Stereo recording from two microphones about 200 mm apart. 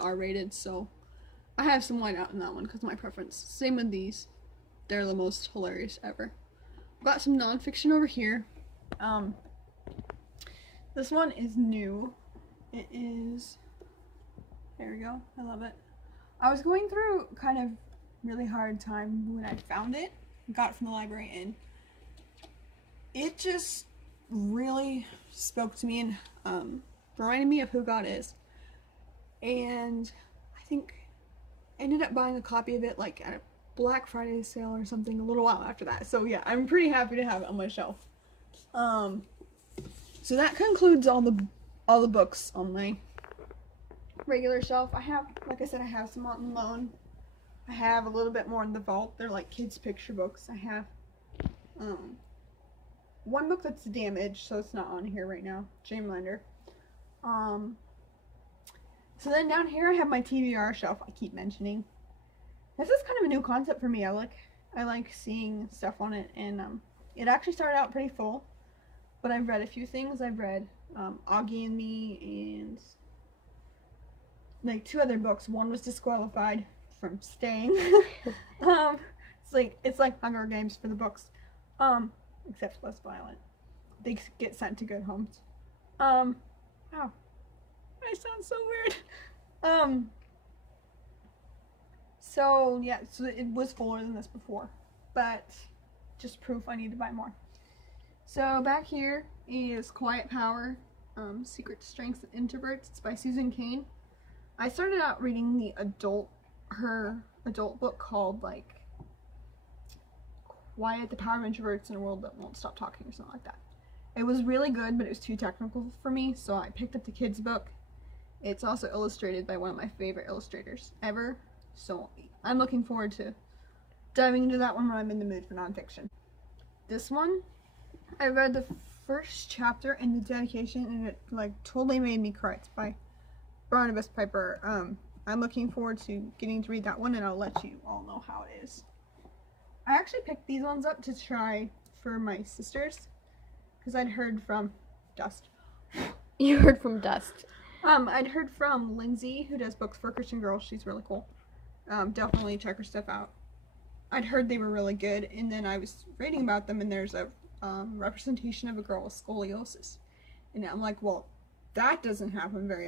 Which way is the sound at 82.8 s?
60° right (ahead or behind).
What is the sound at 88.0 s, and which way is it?
A woman's voice, 70° right (ahead or behind).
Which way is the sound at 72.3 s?
75° right (ahead or behind).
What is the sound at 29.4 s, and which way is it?
Speech, 50° right (ahead or behind).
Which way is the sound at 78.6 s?
70° right (ahead or behind).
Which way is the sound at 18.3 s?
85° right.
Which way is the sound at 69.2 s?
65° right (ahead or behind).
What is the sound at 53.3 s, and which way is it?
Speech, 65° right (ahead or behind).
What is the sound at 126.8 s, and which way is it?
Speech, 65° right (ahead or behind).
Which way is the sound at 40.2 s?
45° right (ahead or behind).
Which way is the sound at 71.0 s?
90° right.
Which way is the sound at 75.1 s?
75° right (ahead or behind).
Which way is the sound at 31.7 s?
50° right (ahead or behind).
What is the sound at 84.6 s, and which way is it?
A woman's voice, 70° right (ahead or behind).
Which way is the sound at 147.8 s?
65° right (ahead or behind).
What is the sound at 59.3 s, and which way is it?
Speech, 70° right (ahead or behind).